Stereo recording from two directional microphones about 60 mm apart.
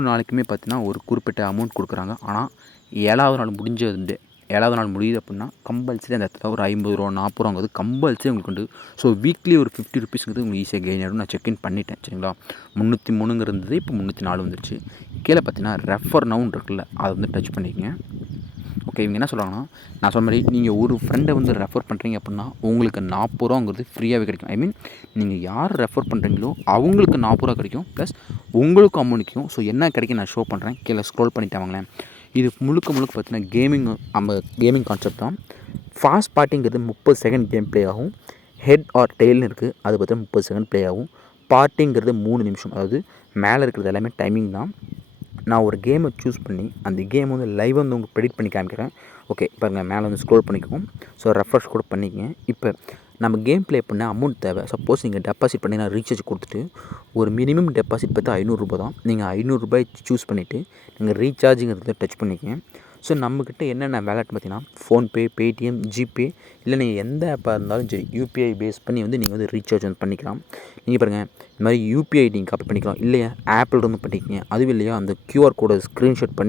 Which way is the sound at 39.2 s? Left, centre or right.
Left.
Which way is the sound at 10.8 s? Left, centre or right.
Left.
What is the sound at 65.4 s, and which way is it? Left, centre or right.
Speech, centre.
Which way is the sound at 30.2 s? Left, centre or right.
Left.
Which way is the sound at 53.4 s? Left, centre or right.
Centre.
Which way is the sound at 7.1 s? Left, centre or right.
Left.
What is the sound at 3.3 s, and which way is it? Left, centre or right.
Speech, left.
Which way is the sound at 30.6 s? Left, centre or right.
Left.